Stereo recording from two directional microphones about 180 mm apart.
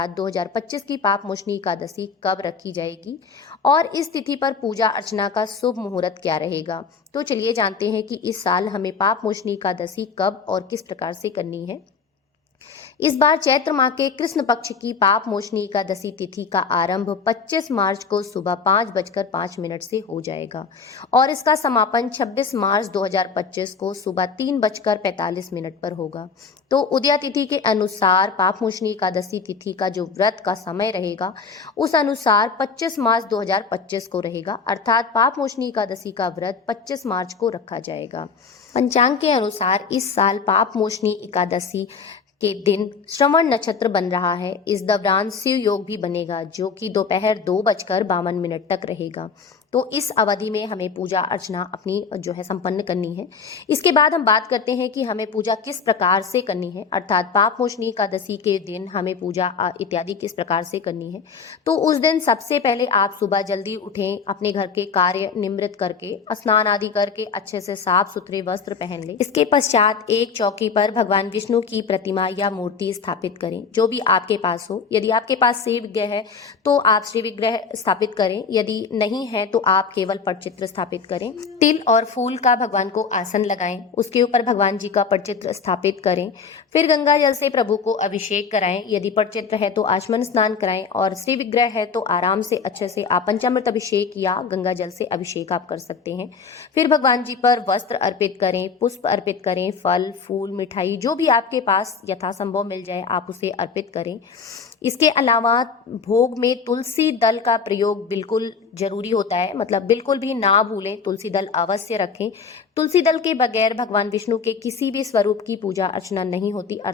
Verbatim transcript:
दो हज़ार पच्चीस की पाप मोचनी एकादशी कब रखी जाएगी और इस तिथि पर पूजा अर्चना का शुभ मुहूर्त क्या रहेगा। तो चलिए जानते हैं कि इस साल हमें पाप मोचनी एकादशी कब और किस प्रकार से करनी है। इस बार चैत्र माह के कृष्ण पक्ष की पाप मोचनी एकादशी तिथि का आरंभ पच्चीस मार्च को सुबह पाँच बजकर पाँच मिनट से हो जाएगा और इसका समापन छब्बीस मार्च दो हज़ार पच्चीस को सुबह तीन बजकर पैंतालीस मिनट पर होगा। तो उदया तिथि के अनुसार पाप मोचनी एकादशी तिथि का जो व्रत का समय रहेगा उस अनुसार पच्चीस मार्च दो हज़ार पच्चीस को रहेगा, अर्थात पाप मोचनी एकादशी का व्रत पच्चीस मार्च को रखा जाएगा। पंचांग के अनुसार इस साल पाप मोचनी एकादशी के दिन श्रवण नक्षत्र बन रहा है। इस दौरान शिव योग भी बनेगा जो कि दोपहर दो बजकर बावन मिनट तक रहेगा। तो इस अवधि में हमें पूजा अर्चना अपनी जो है संपन्न करनी है। इसके बाद हम बात करते हैं कि हमें पूजा किस प्रकार से करनी है, अर्थात पाप मोचनी एकादशी के दिन हमें पूजा इत्यादि किस प्रकार से करनी है। तो उस दिन सबसे पहले आप सुबह जल्दी उठें, अपने घर के कार्य निवृत्त करके स्नान आदि करके अच्छे से साफ सुथरे वस्त्र पहन लें। इसके पश्चात एक चौकी पर भगवान विष्णु की प्रतिमा या मूर्ति स्थापित करें, जो भी आपके पास हो। यदि आपके पास श्री विग्रह है तो आप श्री विग्रह स्थापित करें, यदि नहीं है तो आप केवल पटचित्र स्थापित करें। तिल और फूल का भगवान को आसन लगाएं, उसके ऊपर भगवान जी का पटचित्र स्थापित करें। फिर गंगा जल से प्रभु को अभिषेक कराएं। यदि पटचित्र है तो आचमन स्नान कराएं और श्री विग्रह है तो आराम से अच्छे से आप पंचामृत अभिषेक या गंगा जल से अभिषेक आप कर सकते हैं। फिर भगवान जी पर वस्त्र अर्पित करें, पुष्प अर्पित करें, फल फूल मिठाई जो भी आपके पास यथासंभव मिल जाए आप उसे अर्पित करें। इसके अलावा भोग में तुलसी दल का प्रयोग बिल्कुल जरूरी होता है, मतलब बिल्कुल भी ना भूलें, तुलसी दल अवश्य रखें। तुलसी दल के बगैर भगवान विष्णु के किसी भी स्वरूप की पूजा अर्चना नहीं होती।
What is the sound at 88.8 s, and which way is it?
A woman's voice, 25° left (ahead or behind).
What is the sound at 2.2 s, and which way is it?
A woman's voice, 25° left (ahead or behind).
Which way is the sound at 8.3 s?
25° left (ahead or behind).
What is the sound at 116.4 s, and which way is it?
A woman's voice, 20° left (ahead or behind).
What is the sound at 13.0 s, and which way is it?
A woman's voice, 30° left (ahead or behind).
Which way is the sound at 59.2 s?
35° left (ahead or behind).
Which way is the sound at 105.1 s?
30° left (ahead or behind).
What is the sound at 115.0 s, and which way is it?
A woman's voice, 20° left (ahead or behind).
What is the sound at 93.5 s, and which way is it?
A woman's voice, 20° left (ahead or behind).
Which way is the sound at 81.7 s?
40° left (ahead or behind).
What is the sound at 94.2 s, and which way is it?
Speech, 30° left (ahead or behind).